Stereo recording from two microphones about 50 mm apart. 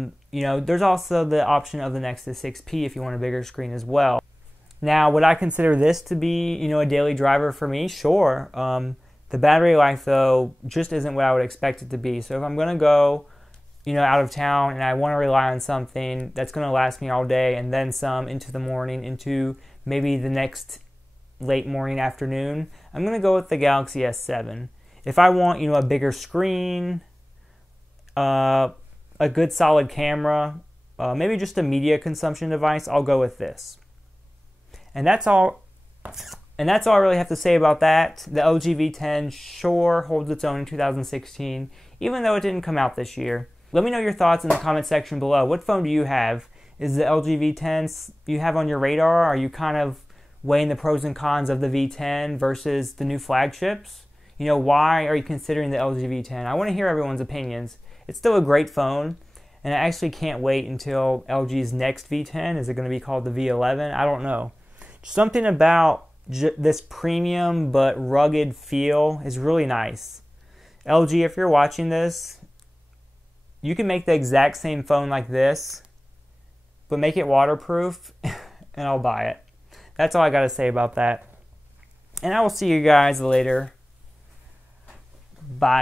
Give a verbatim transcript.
You know, there's also the option of the Nexus six P if you want a bigger screen as well. Now, would I consider this to be, you know, a daily driver for me? Sure. Um, the battery life, though, just isn't what I would expect it to be. So if I'm going to go, you know, out of town and I want to rely on something that's going to last me all day and then some into the morning, into maybe the next late morning, afternoon, I'm going to go with the Galaxy S seven. If I want, you know, a bigger screen, uh, a good solid camera, uh, maybe just a media consumption device, I'll go with this. And that's all. And that's all I really have to say about that. The L G V ten sure holds its own in two thousand sixteen, even though it didn't come out this year. Let me know your thoughts in the comment section below. What phone do you have? Is the L G V ten you have on your radar? Are you kind of weighing the pros and cons of the V ten versus the new flagships? You know, why are you considering the L G V ten? I want to hear everyone's opinions. It's still a great phone, and I actually can't wait until L G's next V ten. Is it going to be called the V eleven? I don't know. Something about j this premium but rugged feel is really nice. L G, if you're watching this, you can make the exact same phone like this, but make it waterproof, and I'll buy it. That's all I got to say about that. And I will see you guys later. Bye.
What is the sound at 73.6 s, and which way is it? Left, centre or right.
Speech, centre.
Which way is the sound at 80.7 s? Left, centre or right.
Centre.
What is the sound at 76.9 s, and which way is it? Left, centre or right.
Speech, centre.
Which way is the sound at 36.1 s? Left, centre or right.
Centre.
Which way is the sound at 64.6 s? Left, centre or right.
Right.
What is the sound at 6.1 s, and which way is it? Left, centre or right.
Speech, centre.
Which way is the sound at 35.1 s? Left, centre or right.
Centre.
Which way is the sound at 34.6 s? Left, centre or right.
Centre.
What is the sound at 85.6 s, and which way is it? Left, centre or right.
Speech, centre.